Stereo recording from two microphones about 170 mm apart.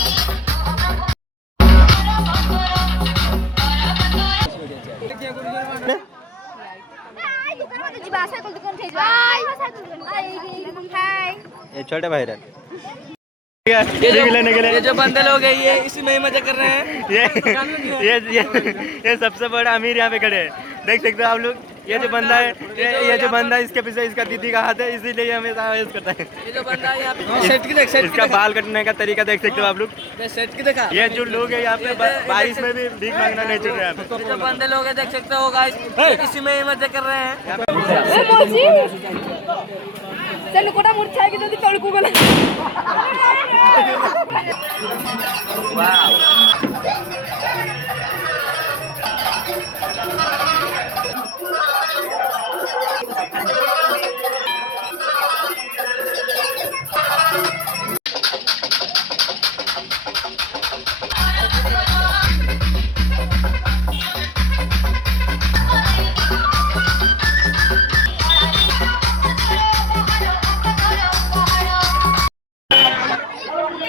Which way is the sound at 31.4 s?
Centre (ahead or behind).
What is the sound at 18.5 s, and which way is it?
A man's voice, 5° right (ahead or behind).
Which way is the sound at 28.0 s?
Centre (ahead or behind).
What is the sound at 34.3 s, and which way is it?
A man's voice, 35° right (ahead or behind).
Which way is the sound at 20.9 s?
20° right (ahead or behind).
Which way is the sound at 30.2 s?
70° right (ahead or behind).